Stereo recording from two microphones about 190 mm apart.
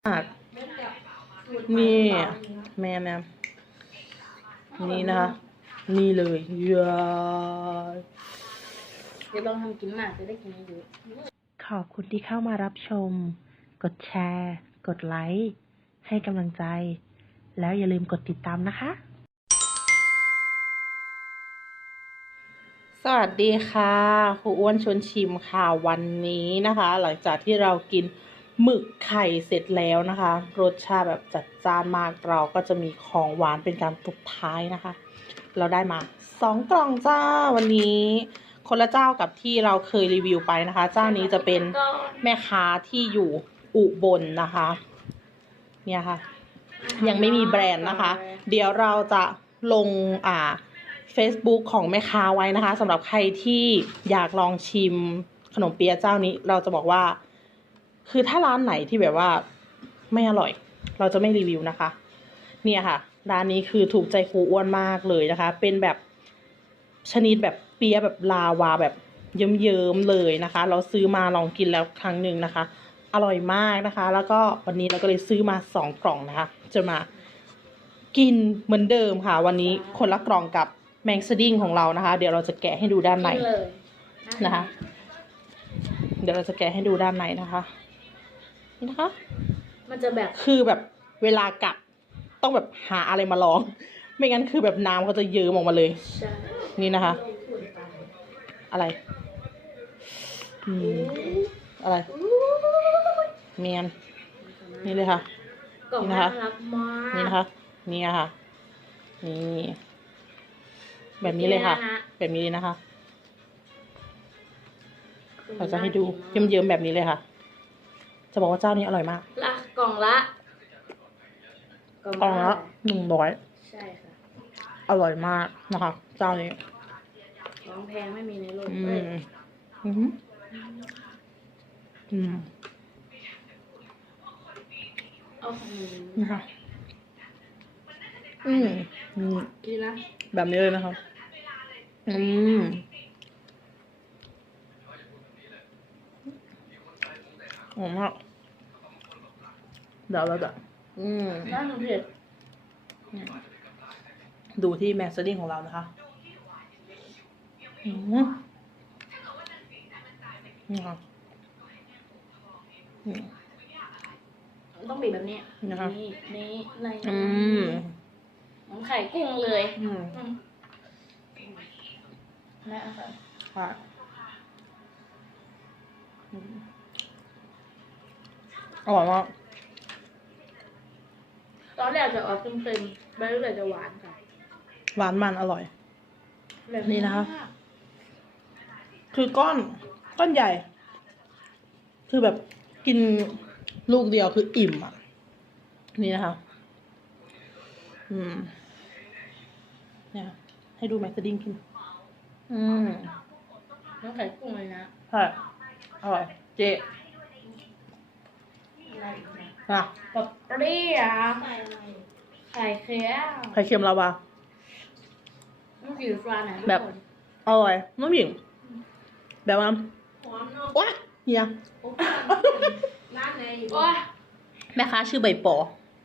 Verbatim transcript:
นี่แม่แม่นี่นะคะนี่เลยยายเดี๋ยวลองทำกินมากจะได้กินเยอะขอบคุณที่เข้ามารับชมกดแชร์กดไลค์ให้กำลังใจแล้วอย่าลืมกดติดตามนะคะสวัสดีค่ะครูอ้วนชวนชิมค่ะวันนี้นะคะหลังจากที่เรากินหมึกไข่เสร็จแล้วนะคะรสชาติแบบจัดจ้านมากเราก็จะมีของหวานเป็นการตบท้ายนะคะเราได้มาสองกล่องจ้าวันนี้คนละเจ้ากับที่เราเคยรีวิวไปนะคะเจ้านี้จะเป็นแม่ค้าที่อยู่อุบลนะคะเนี่ยค่ะยังไม่มีแบรนด์นะคะเดี๋ยวเราจะลงอ่าFacebook ของแม่ค้าไว้นะคะสำหรับใครที่อยากลองชิมขนมเปี๊ยะเจ้านี้เราจะบอกว่าคือถ้าร้านไหนที่แบบว่าไม่อร่อยเราจะไม่รีวิวนะคะเนี่ยค่ะร้านนี้คือถูกใจครูอ้วนมากเลยนะคะเป็นแบบชนิดแบบเปี๊ยะแบบลาวาแบบเยิ้มๆเลยนะคะเราซื้อมาลองกินแล้วครั้งหนึ่งนะคะอร่อยมากนะคะแล้วก็วันนี้เราก็เลยซื้อมาสองกล่องนะคะจะมากินเหมือนเดิมค่ะวันนี้คนละกล่องกับแมงสดิ้งของเรานะคะเดี๋ยวเราจะแกะให้ดูด้านในนะคะเดี๋ยวเราจะแกะให้ดูด้านในนะคะนี่นะคะมันจะแบบคือแบบเวลากัดต้องแบบหาอะไรมาลองไม่งั้นคือแบบน้ำเขาจะเยิ้มออกมาเลยนี่นะคะอะไรอืมอะไรเมียนนี่เลยค่ะนี่นะคะนี่นะคะนี่ค่ะนี่แบบนี้เลยค่ะแบบนี้เลยนะคะเราจะให้ดูเยิ้มๆแบบนี้เลยค่ะจะบอกว่าเจ้านี้อร่อยมากละกล่องละกล่องละหนึ่งร้อยใช่ค่ะอร่อยมากนะคะเจ้านี้ของแพงไม่มีในโลกเลยอืมอืมเอาของนี้นะคะอืมอืมกินนะแบบนี้เลยนะครับอืมหอมมากเดี๋ยวเราจะอืมน่าเผ็ดดูที่แมสซิ่งของเรานะคะอืมนี่ค่ะต้องบีบแบบนี้นะคะนี่นี่ในอืมของไข่กุ้งเลยอืมนี่ค่ะค่ะอร่อยมากตอนแรกจะออกเค็มๆไปเรื่อยๆจะหวานค่ะหวานมันอร่อยแบบนี้นะคะคือก้อนก้อนใหญ่คือแบบกินลูกเดียวคืออิ่มอ่ะนี่นะคะอืมเนี่ยให้ดูแมสดิ้งกินอืมน้ำไข่กุ้งเลยนะใช่อร่อยเจ๊อ่ะกับเปรี้ยวไข่เค็มไข่เค็มลาวาน้ำผิวฟ้าไหนแบบอร่อยน้ำหญิงแบบว่าว้าเนี่ยแม่ค้าชื่อใบปอ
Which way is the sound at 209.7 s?
15° left (ahead or behind).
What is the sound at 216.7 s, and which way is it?
A woman's voice, 10° left (ahead or behind).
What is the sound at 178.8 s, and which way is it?
Speech, 5° left (ahead or behind).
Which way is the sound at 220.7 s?
20° left (ahead or behind).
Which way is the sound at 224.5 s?
5° left (ahead or behind).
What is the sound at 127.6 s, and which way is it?
Speech, 5° right (ahead or behind).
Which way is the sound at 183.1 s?
Centre (ahead or behind).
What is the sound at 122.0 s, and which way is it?
Speech, 10° left (ahead or behind).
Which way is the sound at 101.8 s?
20° left (ahead or behind).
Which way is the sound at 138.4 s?
Centre (ahead or behind).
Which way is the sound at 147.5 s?
5° left (ahead or behind).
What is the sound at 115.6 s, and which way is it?
Speech, centre (ahead or behind).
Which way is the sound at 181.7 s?
Centre (ahead or behind).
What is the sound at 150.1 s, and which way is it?
Speech, 15° left (ahead or behind).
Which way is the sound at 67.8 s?
5° left (ahead or behind).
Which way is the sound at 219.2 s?
10° left (ahead or behind).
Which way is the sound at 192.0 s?
10° left (ahead or behind).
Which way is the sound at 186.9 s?
10° left (ahead or behind).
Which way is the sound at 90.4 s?
10° left (ahead or behind).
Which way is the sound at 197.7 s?
Centre (ahead or behind).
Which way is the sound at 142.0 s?
Centre (ahead or behind).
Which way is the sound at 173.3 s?
20° right (ahead or behind).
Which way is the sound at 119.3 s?
Centre (ahead or behind).